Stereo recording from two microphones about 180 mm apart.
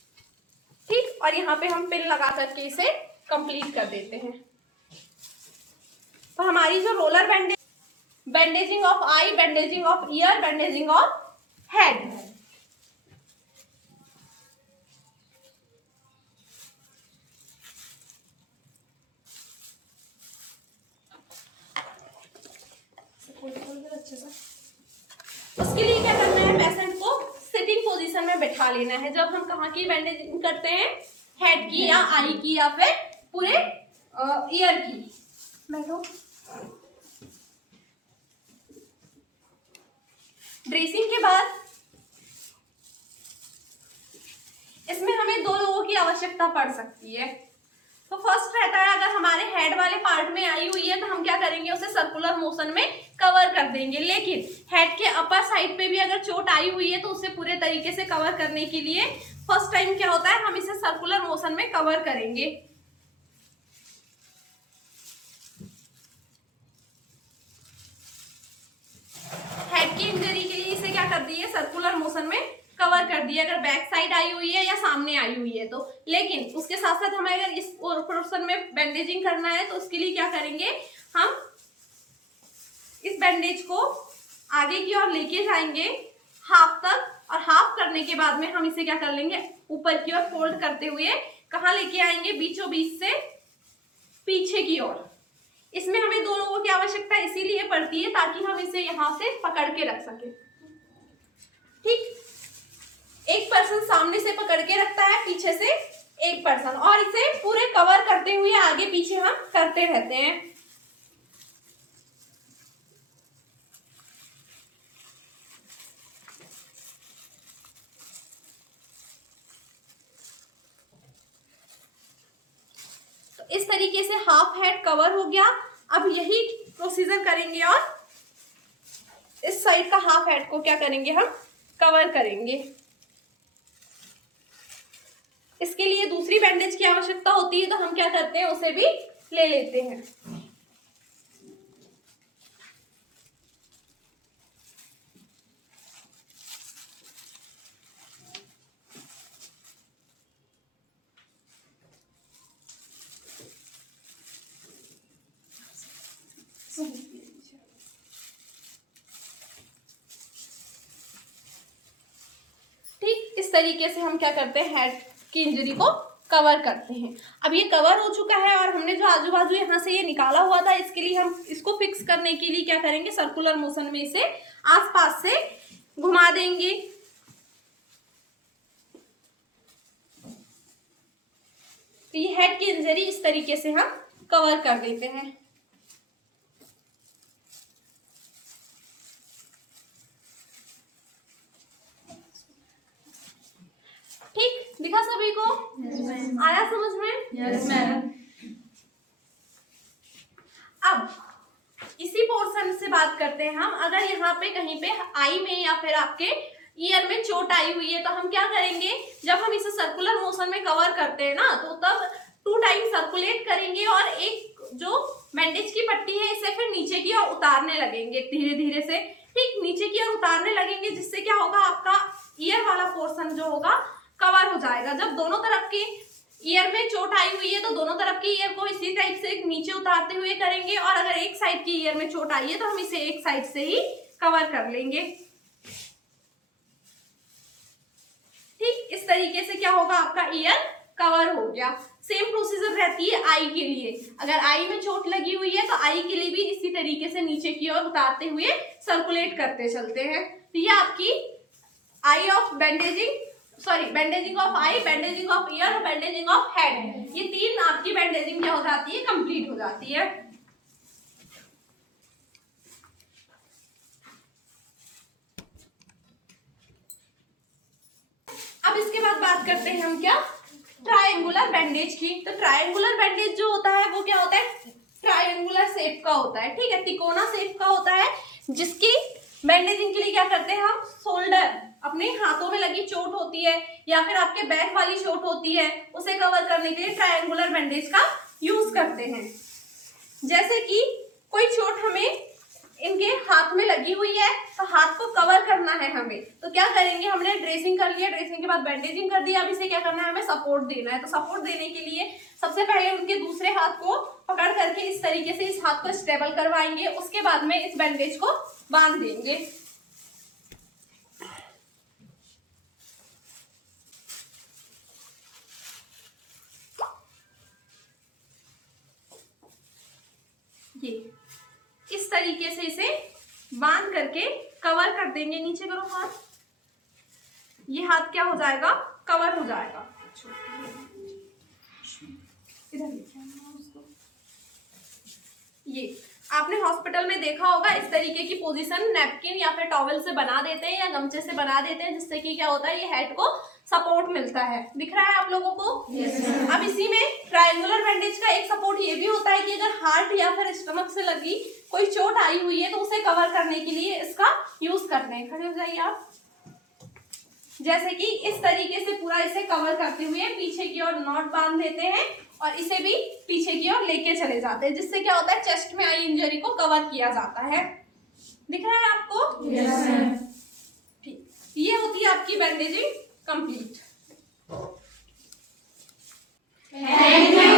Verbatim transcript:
ठीक, और यहाँ पे हम पिन लगा करके इसे कंप्लीट कर देते हैं। तो हमारी जो roller bandage, bandaging of I, bandaging of year, bandaging of head, उसके लिए क्या करना है, पेशेंट को सिटिंग पोजीशन में बैठा लेना है। जब हम कहाँ की बैंडेजिंग करते हैं, हेड की या आई की या फिर पूरे ईयर की। बैठो। ड्रेसिंग के बाद इसमें हमें दो लोगों की आवश्यकता पड़ सकती है। तो फर्स्ट रहता है, अगर हमारे हेड वाले पार्ट में आई हुई है तो हम क्या करेंगे, उसे सर्कुलर मोशन में कवर कर देंगे। लेकिन हेड के अपर साइड पे भी अगर चोट आई हुई है तो उसे पूरे तरीके से कवर करने के लिए फर्स्ट टाइम क्या होता है, हम इसे सर्कुलर मोशन में कवर करेंगे। हेड की इंजरी के लिए इसे क्या कर दिए, सर्कुलर मोशन में कवर कर दिया, अगर बैक साइड आई हुई है या सामने आई हुई है तो। लेकिन उसके साथ साथ हमें अगर इस पोर्शन में बैंडेजिंग करना है तो उसके लिए क्या करेंगे, हम इस बैंडेज को आगे की ओर लेके जाएंगे हाफ तक, और हाफ करने के बाद में हम इसे क्या कर लेंगे, ऊपर की ओर फोल्ड करते हुए कहाँ लेके आएंगे, बीचों बीच से पीछे की ओर। इसमें हमें दो लोगों की आवश्यकता इसीलिए पड़ती है ताकि हम इसे यहाँ से पकड़ के रख सके। ठीक, एक पर्सन सामने से पकड़ के रखता है, पीछे से एक पर्सन, और इसे पूरे कवर करते हुए आगे पीछे हम करते रहते हैं। तो इस तरीके से हाफ हेड कवर हो गया। अब यही प्रोसीजर करेंगे और इस साइड का हाफ हेड को क्या करेंगे, हम कवर करेंगे। इसके लिए दूसरी बैंडेज की आवश्यकता होती है तो हम क्या करते हैं, उसे भी ले लेते हैं। ठीक, इस तरीके से हम क्या करते हैं, हेड की इंजरी को कवर करते हैं। अब ये कवर हो चुका है और हमने जो आजू बाजू यहाँ से ये निकाला हुआ था, इसके लिए हम इसको फिक्स करने के लिए क्या करेंगे, सर्कुलर मोशन में इसे आसपास से घुमा देंगे। तो ये हेड की इंजरी इस तरीके से हम कवर कर देते हैं। ठीक, दिखा सभी को? yes, आया समझ में? Yes ma'am. अब इसी पोर्शन से बात करते हैं हम। अगर यहाँ पे कहीं पे आई में या फिर आपके ईयर में चोट आई हुई है तो हम क्या करेंगे, जब हम इसे सर्कुलर मोशन में कवर करते हैं ना तो तब टू टाइम सर्कुलेट करेंगे और एक जो बैंडेज की पट्टी है इसे फिर नीचे की ओर उतारने लगेंगे धीरे धीरे से, ठीक नीचे की ओर उतारने लगेंगे, जिससे क्या होगा आपका ईयर वाला पोर्शन जो होगा कवर हो जाएगा। जब दोनों तरफ की ईयर में चोट आई हुई है तो दोनों तरफ की ईयर को इसी टाइप से नीचे उतारते हुए करेंगे, और अगर एक साइड की ईयर में चोट आई है तो हम इसे एक साइड से ही कवर कर लेंगे। ठीक इस तरीके से क्या होगा आपका ईयर कवर हो गया। सेम प्रोसीजर रहती है आई के लिए। अगर आई में चोट लगी हुई है तो आई के लिए भी इसी तरीके से नीचे की ओर उतारते हुए सर्कुलेट करते चलते हैं। तो ये आपकी आई of bandaging sorry bandaging of I, bandaging of year और बैंडेजिंग ऑफ हेड, ये तीन आपकी बैंडेजिंग क्या हो जाती है, कंप्लीट हो जाती है। अब इसके बाद बात करते हैं हम क्या, ट्रायंगुलर बैंडेज की। तो ट्रायंगुलर बैंडेज जो होता है वो क्या होता है, ट्रायंगुलर शेप का होता है, ठीक है, तिकोना शेप का होता है, जिसकी बैंडेजिंग के लिए क्या करते हैं हम, शोल्डर अपने हाथों में लगी चोट होती है या फिर आपके बैक वाली चोट होती है उसे कवर करने के लिए ट्रायंगुलर बैंडेज का यूज करते हैं। जैसे कि कोई चोट हमें इनके हाथ में लगी हुई है तो हाथ को कवर करना है हमें, तो क्या करेंगे, हमने ड्रेसिंग कर लिया, ड्रेसिंग के बाद बैंडेजिंग कर दिया, अब इसे क्या करना है, हमें सपोर्ट देना है। तो सपोर्ट देने के लिए सबसे पहले उनके दूसरे हाथ को पकड़ करके इस तरीके से इस हाथ को स्टेबल करवाएंगे, उसके बाद में इस बैंडेज को बांध देंगे। ये इस तरीके से इसे बांध करके कवर कर देंगे। नीचे करो हाथ, ये हाथ क्या हो जाएगा, कवर हो जाएगा। इधर ये आपने हॉस्पिटल में देखा होगा, इस तरीके की पोजीशन नैपकिन या फिर टॉवल से बना देते हैं या गमछे से बना देते हैं, जिससे कि क्या होता है, ये हेड को सपोर्ट मिलता है। दिख रहा है आप लोगों को? yes, अब इसी में ट्रायंगुलर बैंडेज का एक सपोर्ट ये भी होता है कि अगर हार्ट या फिर स्टमक से लगी कोई चोट आई हुई है तो उसे कवर करने के लिए इसका यूज करते हैं। खड़े हो जाइए आप, जैसे कि इस तरीके से पूरा इसे कवर करते हुए पीछे की ओर नॉट बांध देते हैं और इसे भी पीछे की ओर लेके चले जाते हैं, जिससे क्या होता है, चेस्ट में आई इंजरी को कवर किया जाता है। दिख रहा है आपको? yes, ठीक, ये होती है आपकी बैंडेजिंग कंप्लीट।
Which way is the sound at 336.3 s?
Centre (ahead or behind).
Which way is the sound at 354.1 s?
15° right (ahead or behind).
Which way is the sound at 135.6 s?
35° right (ahead or behind).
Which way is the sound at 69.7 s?
5° right (ahead or behind).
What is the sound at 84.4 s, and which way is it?
A woman's voice, 5° right (ahead or behind).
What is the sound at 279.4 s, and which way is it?
A woman's voice, 10° right (ahead or behind).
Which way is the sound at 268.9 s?
45° left (ahead or behind).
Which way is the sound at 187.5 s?
20° right (ahead or behind).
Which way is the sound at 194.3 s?
25° right (ahead or behind).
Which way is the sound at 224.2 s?
5° left (ahead or behind).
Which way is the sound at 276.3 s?
10° right (ahead or behind).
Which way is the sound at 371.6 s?
30° right (ahead or behind).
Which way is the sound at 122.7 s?
25° right (ahead or behind).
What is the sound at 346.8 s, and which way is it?
A woman's voice, 5° right (ahead or behind).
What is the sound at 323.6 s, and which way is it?
A woman's voice, 5° right (ahead or behind).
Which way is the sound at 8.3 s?
25° right (ahead or behind).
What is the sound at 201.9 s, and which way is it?
A woman's voice, 5° right (ahead or behind).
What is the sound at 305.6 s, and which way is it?
A woman's voice, 10° right (ahead or behind).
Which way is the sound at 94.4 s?
5° right (ahead or behind).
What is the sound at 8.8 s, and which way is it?
A woman's voice, 25° right (ahead or behind).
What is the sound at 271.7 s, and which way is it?
A woman's voice, 15° right (ahead or behind).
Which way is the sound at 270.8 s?
25° left (ahead or behind).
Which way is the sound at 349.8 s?
20° right (ahead or behind).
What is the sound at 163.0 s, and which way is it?
A woman's voice, 25° right (ahead or behind).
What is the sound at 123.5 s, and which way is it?
A woman's voice, 25° right (ahead or behind).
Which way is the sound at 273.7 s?
25° left (ahead or behind).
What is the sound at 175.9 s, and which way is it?
A woman's voice, centre (ahead or behind).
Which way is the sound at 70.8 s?
5° right (ahead or behind).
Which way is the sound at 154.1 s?
10° right (ahead or behind).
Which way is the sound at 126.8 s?
10° right (ahead or behind).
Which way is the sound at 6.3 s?
15° right (ahead or behind).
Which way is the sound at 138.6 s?
20° right (ahead or behind).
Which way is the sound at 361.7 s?
15° right (ahead or behind).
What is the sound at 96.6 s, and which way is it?
A woman's voice, 5° right (ahead or behind).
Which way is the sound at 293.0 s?
15° right (ahead or behind).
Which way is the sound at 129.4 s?
20° right (ahead or behind).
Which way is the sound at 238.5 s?
10° right (ahead or behind).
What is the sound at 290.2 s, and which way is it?
A woman's voice, 20° right (ahead or behind).